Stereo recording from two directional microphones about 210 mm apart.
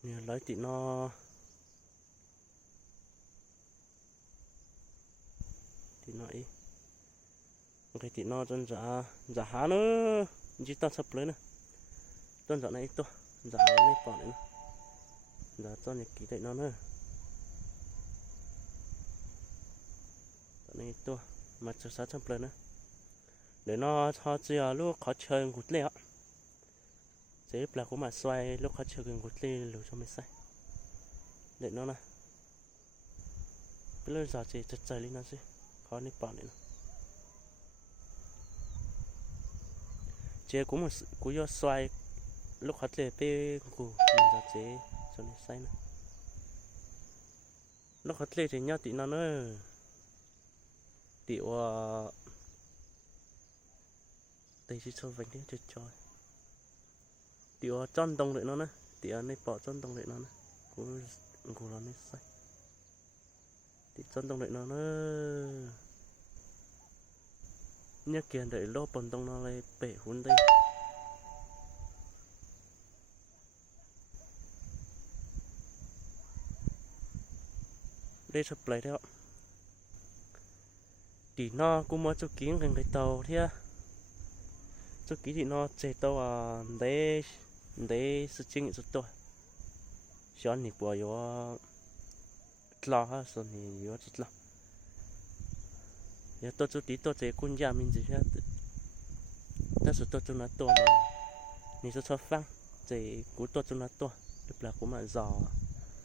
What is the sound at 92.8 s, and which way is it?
Cricket, centre (ahead or behind).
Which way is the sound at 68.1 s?
Centre (ahead or behind).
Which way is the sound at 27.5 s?
Centre (ahead or behind).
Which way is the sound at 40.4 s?
Centre (ahead or behind).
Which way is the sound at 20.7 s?
Centre (ahead or behind).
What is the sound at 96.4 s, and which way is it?
Cricket, centre (ahead or behind).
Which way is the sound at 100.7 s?
45° right (ahead or behind).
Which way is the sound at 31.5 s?
Centre (ahead or behind).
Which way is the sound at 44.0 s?
45° right (ahead or behind).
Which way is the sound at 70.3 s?
45° right (ahead or behind).